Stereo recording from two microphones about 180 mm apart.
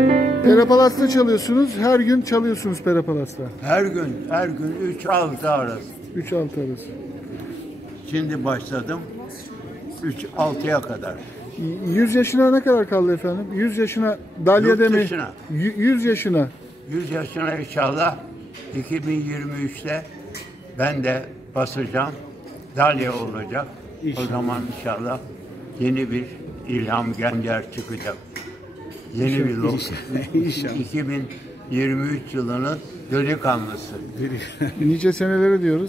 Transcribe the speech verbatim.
Perapalasta çalıyorsunuz. Her gün çalıyorsunuz Perapalasta. Her gün, her gün üç altı arası. üç altı arası. Şimdi başladım. üç altıya kadar. yüz yaşına ne kadar kaldı efendim? yüz yaşına Dalya demeyi. yüz yaşına. yüz yaşına inşallah iki bin yirmi üçte ben de basacağım. Dalya olacak. İnşallah. O zaman inşallah yeni bir İlham Gencer çıkacak. Yeni inşallah, bir logo. İnşallah. iki bin yirmi üç yılının delikanlısı. Nice seneleri diyoruz.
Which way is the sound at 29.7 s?
65° left (ahead or behind).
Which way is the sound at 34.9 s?
5° left (ahead or behind).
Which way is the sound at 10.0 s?
10° left (ahead or behind).